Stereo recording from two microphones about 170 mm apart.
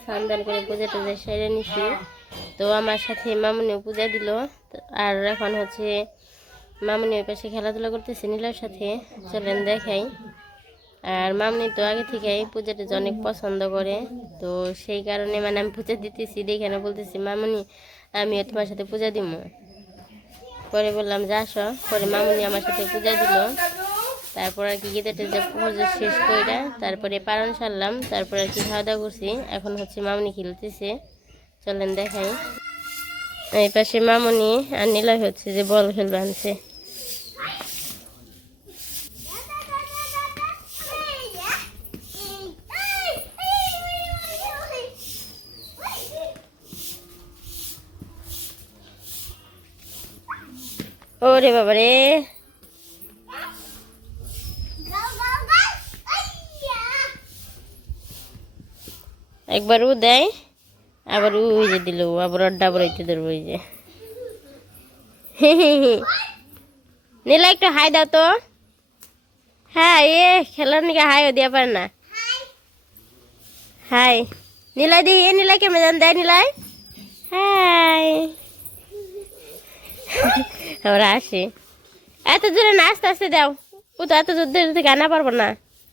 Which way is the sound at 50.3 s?
Centre (ahead or behind).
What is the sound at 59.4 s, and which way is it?
Speech, centre (ahead or behind).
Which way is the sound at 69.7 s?
5° right (ahead or behind).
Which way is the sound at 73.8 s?
10° right (ahead or behind).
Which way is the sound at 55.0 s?
10° right (ahead or behind).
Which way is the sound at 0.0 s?
10° right (ahead or behind).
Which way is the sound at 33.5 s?
Centre (ahead or behind).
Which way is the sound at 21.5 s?
Centre (ahead or behind).